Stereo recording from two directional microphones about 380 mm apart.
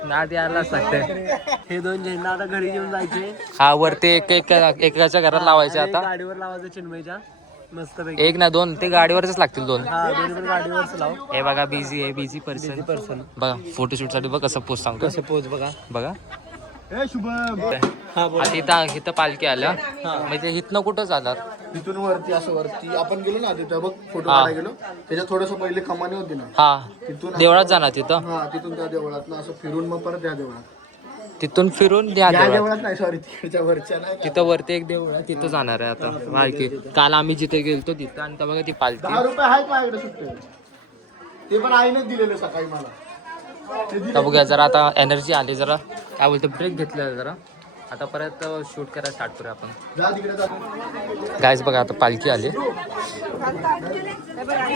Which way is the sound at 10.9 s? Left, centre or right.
Centre.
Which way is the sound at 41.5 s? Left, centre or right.
Right.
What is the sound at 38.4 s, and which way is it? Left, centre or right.
A man's voice, right.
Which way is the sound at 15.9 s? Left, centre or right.
Centre.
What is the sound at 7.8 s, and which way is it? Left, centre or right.
A man's voice, centre.